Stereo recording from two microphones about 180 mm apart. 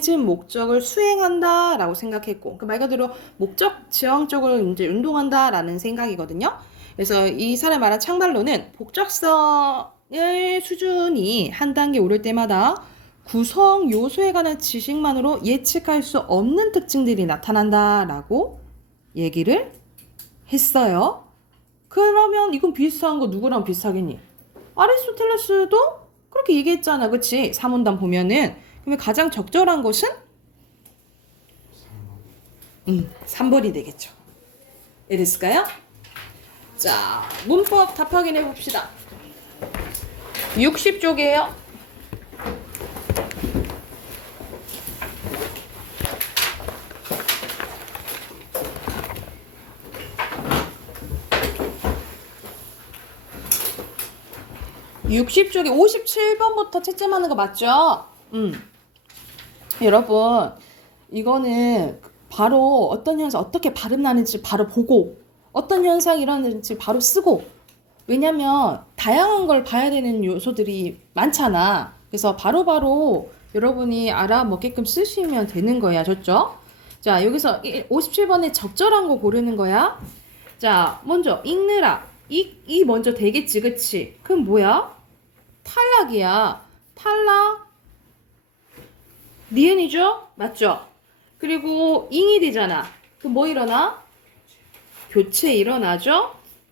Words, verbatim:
지금 목적을 수행한다 라고 생각했고, 그 말 그대로 목적 지향적으로 이제 운동한다 라는 생각이거든요. 그래서 이 사람이 말한 창말로는 복잡성의 수준이 한 단계 오를 때마다 구성 요소에 관한 지식만으로 예측할 수 없는 특징들이 나타난다 라고 얘기를 했어요. 그러면 이건 비슷한 거 누구랑 비슷하겠니? 아리스토텔레스도 그렇게 얘기했잖아. 그치? 사문단 보면은. 그러면 가장 적절한 것은? 음, 삼 번이 되겠죠. 이해됐을까요? 자, 문법 답 확인해 봅시다. 육십 쪽이에요. 육십 쪽에 오십칠 번부터 채점하는 거 맞죠? 음. 여러분, 이거는 바로 어떤 현상, 어떻게 발음 나는지 바로 보고, 어떤 현상이 일어나는지 바로 쓰고, 왜냐면 다양한 걸 봐야 되는 요소들이 많잖아. 그래서 바로바로 바로 여러분이 알아먹게끔 쓰시면 되는 거야. 좋죠? 자, 여기서 오십칠 번에 적절한 거 고르는 거야. 자, 먼저 읽느라. 이, 이 먼저 되겠지, 그치? 그럼 뭐야? 탈락이야. 탈락. 니은이죠? 맞죠? 그리고 잉이 되잖아. 그럼 뭐 일어나? 교체 일어나죠?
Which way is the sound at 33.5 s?
35° right (ahead or behind).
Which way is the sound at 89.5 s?
35° right (ahead or behind).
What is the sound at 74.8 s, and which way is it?
Speech, 30° right (ahead or behind).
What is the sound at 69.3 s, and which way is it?
Speech, 40° right (ahead or behind).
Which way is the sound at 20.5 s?
30° right (ahead or behind).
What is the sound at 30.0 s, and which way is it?
Speech, 45° right (ahead or behind).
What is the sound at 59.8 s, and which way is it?
Speech, 20° right (ahead or behind).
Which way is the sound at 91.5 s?
30° right (ahead or behind).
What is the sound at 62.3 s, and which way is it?
A woman's voice, 20° right (ahead or behind).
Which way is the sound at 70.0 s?
30° right (ahead or behind).